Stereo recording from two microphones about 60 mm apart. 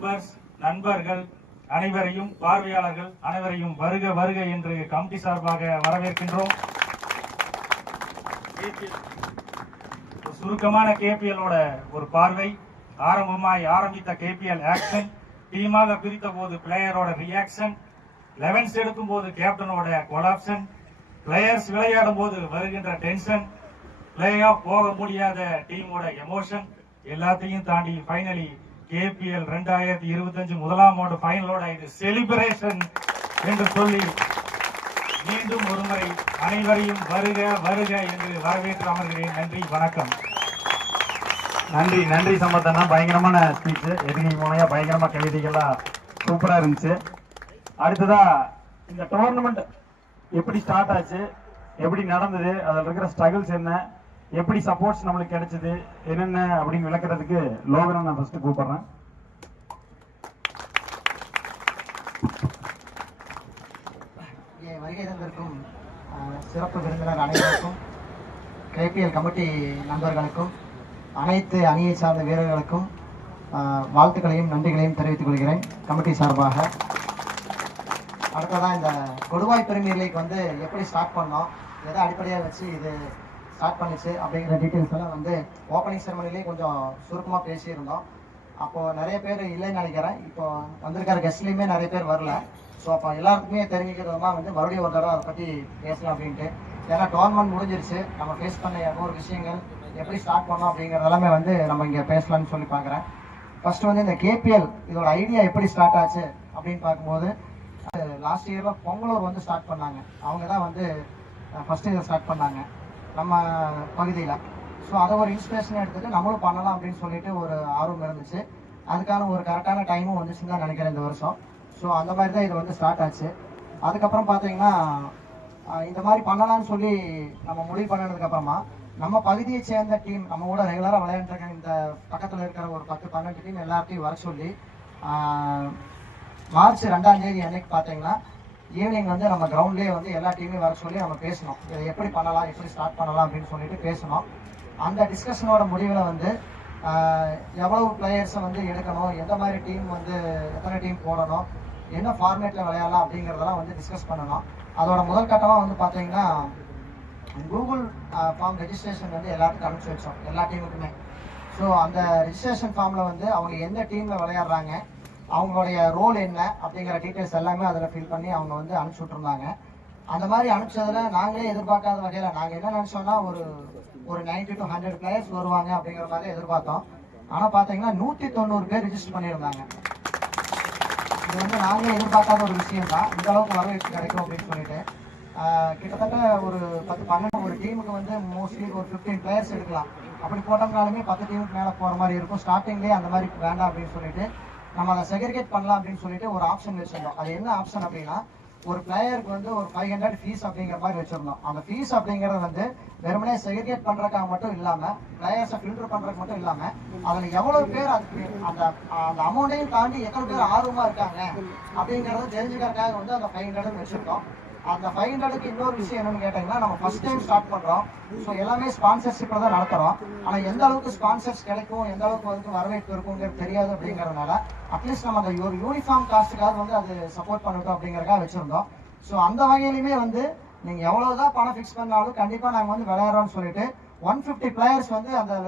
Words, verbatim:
நண்பர்கள் அனைவரையும் பார்வையாளர்கள் அனைவரையும் வருக வருக என்று கமிட்டி சார்பாக வரவேற்கின்றோம். சுருக்கமான கேபிஎலோட ஒரு பார்வை. ஆரம்பமாய் ஆரம்பித்த கேபிஎல் ஆக்ஷன், டீமாக பிரித்த போது பிளேயரோட ரியாக்ஷன், லெவன்ஸ் எடுக்கும் போது கேப்டனோட கொலாப்ஷன், பிளேயர்ஸ் விளையாடும் போது வருகின்ற டென்ஷன், பிளே ஆஃப் போக முடியாத டீமோட எமோஷன், எல்லாத்தையும் தாண்டி ஃபைனலி கேபிஎல் ரெண்டாயிரத்தி இருபத்தி அஞ்சு முதலாம் ஆண்டு ஃபைனலோட இது செலிபிரேஷன் என்று சொல்லி மீண்டும் ஒருமுறை அனைவரையும் வருக வருக என்று வரவேற்று அமர்கிறேன். நன்றி, வணக்கம். நன்றி நன்றி சம்பத்தனா, பயங்கரமான ஸ்பீச். எதிரி மூலையா பயங்கரமா கவிதைகள்லாம் சூப்பரா இருந்துச்சு. அடுத்ததா இந்த டோர்னமெண்ட் எப்படி ஸ்டார்ட் ஆச்சு, எப்படி நடந்தது, அதில் இருக்கிற ஸ்ட்ரகிள்ஸ் என்ன, எப்படி சப்போர்ட்ஸ் நம்மளுக்கு கிடைச்சது என்னென்ன அப்படின்னு விளக்குறதுக்கு லோகனை நான் ஃபர்ஸ்ட் கூப்பிடுறேன். வருகை தந்திருக்கும் சிறப்பு விருந்தினர் அனைவருக்கும், கேபிஎல் கமிட்டி நண்பர்களுக்கும், அனைத்து அணியை சார்ந்த வீரர்களுக்கும் வாழ்த்துக்களையும் நன்றிகளையும் தெரிவித்துக் கொள்கிறேன் கமிட்டி சார்பாக. அடுத்ததான் இந்த கொடுவாய் பிரீமியர் லீக் வந்து எப்படி ஸ்டார்ட் பண்ணோம், எதை அடிப்படையாக வச்சு இது ஸ்டார்ட் பண்ணிச்சு அப்படிங்கிற டீட்டெயில்ஸ் எல்லாம் வந்து ஓப்பனிங் செரமனிலேயும் கொஞ்சம் சுருக்கமாக பேசியிருந்தோம். அப்போது நிறைய பேர் இல்லைன்னு நினைக்கிறேன். இப்போ வந்திருக்கிற கெஸ்ட்லேயுமே நிறைய பேர் வரல. ஸோ அப்போ எல்லாருக்குமே தெரிஞ்சுக்கிறதுமா வந்து மறுபடியும் ஒரு தடவை அதை பற்றி பேசலாம் அப்படின்ட்டு. ஏன்னா டோர்னமெண்ட் முடிஞ்சிருச்சு, நம்ம ஃபேஸ் பண்ண ஒவ்வொரு விஷயங்கள் எப்படி ஸ்டார்ட் பண்ணோம் அப்படிங்கிறது எல்லாமே வந்து நம்ம இங்கே பேசலாம்னு சொல்லி பார்க்குறேன். ஃபர்ஸ்ட் வந்து இந்த கேபிஎல் இதோட ஐடியா எப்படி ஸ்டார்ட் ஆச்சு அப்படின்னு பார்க்கும்போது, லாஸ்ட் இயரில் பொங்கலூர் வந்து ஸ்டார்ட் பண்ணாங்க. அவங்க தான் வந்து ஃபஸ்ட்டு இதை ஸ்டார்ட் பண்ணாங்க நம்ம பகுதியில். ஸோ அதை ஒரு இன்ஸ்பிரேஷன் எடுத்துகிட்டு நம்மளும் பண்ணலாம் அப்படின்னு சொல்லிட்டு ஒரு ஆர்வம் இருந்துச்சு. அதுக்கான ஒரு கரெக்டான டைமும் வந்துச்சுன்னு தான் நினைக்கிறேன் இந்த வருஷம். ஸோ அந்த மாதிரி தான் இது வந்து ஸ்டார்ட் ஆச்சு. அதுக்கப்புறம் பார்த்தீங்கன்னா இந்த மாதிரி பண்ணலான்னு சொல்லி நம்ம முடிவு பண்ணினதுக்கப்புறமா நம்ம பகுதியை சேர்ந்த டீம், நம்ம கூட ரெகுலராக விளையாண்டுருக்காங்க இந்த பக்கத்தில் இருக்கிற ஒரு பத்து பன்னெண்டு டீம் எல்லாத்தையும் வர சொல்லி மார்ச் ரெண்டாம் தேதி அன்னைக்கு பார்த்தீங்கன்னா ஈவினிங் வந்து நம்ம கிரவுண்ட்லேயே வந்து எல்லா டீமையும் வர சொல்லி நம்ம பேசணும், இதை எப்படி பண்ணலாம் எப்படி ஸ்டார்ட் பண்ணலாம் அப்படின்னு சொல்லிட்டு பேசணும். அந்த டிஸ்கஷனோட முடிவில் வந்து எவ்வளவு பிளேயர்ஸை வந்து எடுக்கணும், எந்த மாதிரி டீம் வந்து எத்தனை டீம் போடணும், என்ன ஃபார்மேட்டில் விளையாடலாம் அப்படிங்கிறதெல்லாம் வந்து டிஸ்கஸ் பண்ணணும். அதோட முதல் கட்டமாக வந்து பார்த்தீங்கன்னா கூகுள் ஃபார்ம் ரெஜிஸ்ட்ரேஷன் வந்து எல்லாத்துக்கும் அனுப்பிச்சி வச்சோம், எல்லா டீமுக்குமே. ஸோ அந்த ரெஜிஸ்ட்ரேஷன் ஃபார்மில் வந்து அவங்க எந்த டீமில் விளையாடுறாங்க, அவங்களுடைய ரோல் என்ன அப்படிங்கிற டீட்டெயில்ஸ் எல்லாமே அதில் ஃபில் பண்ணி அவங்க வந்து அனுப்பிச்சி விட்ருந்தாங்க. அந்த மாதிரி அனுப்பிச்சதில் நாங்களே எதிர்பார்க்காத வகையில் நாங்கள் என்ன நினச்சோன்னா ஒரு ஒரு நைன்டி டு ஹண்ட்ரட் பிளேயர்ஸ் வருவாங்க அப்படிங்கிற மாதிரி எதிர்பார்த்தோம். ஆனால் பார்த்தீங்கன்னா நூற்றி தொண்ணூறு பேர் ரிஜிஸ்டர் பண்ணியிருந்தாங்க. இது வந்து நாங்களே எதிர்பார்க்காத ஒரு விஷயம் தான், இந்த அளவுக்கு வரவேற்பு கிடைக்கும் அப்படின்னு சொல்லிட்டு. கிட்டத்தட்ட ஒரு பத்து பன்னெண்டு ஒரு டீமுக்கு வந்து மோஸ்ட்லி ஒரு ஃபிஃப்டீன் பிளேயர்ஸ் எடுக்கலாம். அப்படி போட்டோம்னாலுமே பத்து டீமுக்கு மேலே போகிற மாதிரி இருக்கும். ஸ்டார்டிங்லேயே அந்த மாதிரி வேண்டாம் அப்படின்னு சொல்லிட்டு நம்ம அதை செக்ரிகேட் பண்ணலாம் அப்படின்னு சொல்லிட்டு ஒரு ஆப்ஷன் வச்சுருந்தோம். அது என்ன ஆப்ஷன் அப்படின்னா, ஒரு பிளேயருக்கு வந்து ஒரு ஃபைவ் ஹண்ட்ரட் ஃபீஸ் அப்படிங்கிற மாதிரி வச்சுருந்தோம். அந்த ஃபீஸ் அப்படிங்கிறது வந்து வெறுமனே செக்ரிகேட் பண்ணுறதுக்காக மட்டும் இல்லாமல், பிளேயர்ஸை ஃபில்டர் பண்ணுறதுக்கு மட்டும் இல்லாமல், அதில் எவ்வளோ பேர் அதுக்கு அந்த அந்த அமௌண்ட்டையும் தாண்டி எத்தனை பேர் ஆர்வமாக இருக்காங்க அப்படிங்கிறத தெரிஞ்சுக்கிறதுக்காக வந்து அந்த ஃபைவ் ஹண்ட்ரட் வச்சுருக்கோம். அந்த ஃபைவ் ஹண்ட்ரடுக்கு இன்னொரு விஷயம் என்னன்னு கேட்டீங்கன்னா, நம்ம ஃபர்ஸ்ட் டைம் ஸ்டார்ட் பண்ணுறோம். ஸோ எல்லாமே ஸ்பான்சர்ஷிப்பில் தான் நடத்துகிறோம். ஆனால் எந்த அளவுக்கு ஸ்பான்சர்ஸ் கிடைக்கும், எந்த அளவுக்கு வந்து வரவேற்பு இருக்குங்கிறது தெரியாது அப்படிங்கிறதுனால அட்லீஸ்ட் நம்ம அந்த ஒரு யூனிஃபார்ம் காஸ்ட்டுக்காக வந்து அது சப்போர்ட் பண்ணிட்டோம் அப்படிங்கிறக்காக வச்சுருந்தோம். ஸோ அந்த வகையிலுமே வந்து நீங்கள் எவ்வளோதான் பணம் ஃபிக்ஸ் பண்ணாலும் கண்டிப்பாக நாங்கள் வந்து விளையாடுறோம்னு சொல்லிட்டு ஒன் ஃபிஃப்டி பிளேயர்ஸ் வந்து அந்த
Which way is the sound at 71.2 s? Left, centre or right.
Left.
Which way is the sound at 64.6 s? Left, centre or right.
Left.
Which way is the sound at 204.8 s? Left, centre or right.
Left.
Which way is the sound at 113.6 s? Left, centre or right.
Left.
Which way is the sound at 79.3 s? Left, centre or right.
Left.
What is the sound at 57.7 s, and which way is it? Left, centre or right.
Speech, left.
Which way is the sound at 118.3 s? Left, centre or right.
Left.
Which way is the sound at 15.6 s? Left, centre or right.
Left.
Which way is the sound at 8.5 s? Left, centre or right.
Centre.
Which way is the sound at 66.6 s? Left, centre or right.
Left.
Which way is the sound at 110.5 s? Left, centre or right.
Left.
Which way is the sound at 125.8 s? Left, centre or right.
Left.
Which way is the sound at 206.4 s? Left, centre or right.
Left.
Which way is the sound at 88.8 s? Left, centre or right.
Left.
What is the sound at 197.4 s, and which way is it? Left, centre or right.
A man's voice, left.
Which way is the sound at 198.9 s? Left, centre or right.
Left.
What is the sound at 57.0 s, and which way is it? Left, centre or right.
A man's voice, left.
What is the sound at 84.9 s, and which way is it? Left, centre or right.
Speech, left.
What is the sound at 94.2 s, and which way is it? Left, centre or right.
A man's voice, left.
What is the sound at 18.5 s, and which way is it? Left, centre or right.
Speech, left.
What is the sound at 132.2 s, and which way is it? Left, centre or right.
A man's voice, left.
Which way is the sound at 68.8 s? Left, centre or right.
Left.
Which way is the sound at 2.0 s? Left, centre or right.
Left.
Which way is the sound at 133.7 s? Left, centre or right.
Left.